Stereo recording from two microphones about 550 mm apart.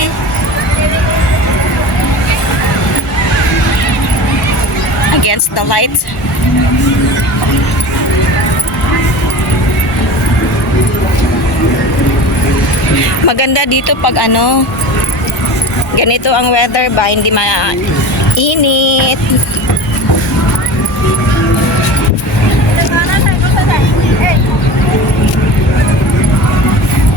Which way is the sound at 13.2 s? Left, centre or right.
Left.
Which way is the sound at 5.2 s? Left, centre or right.
Left.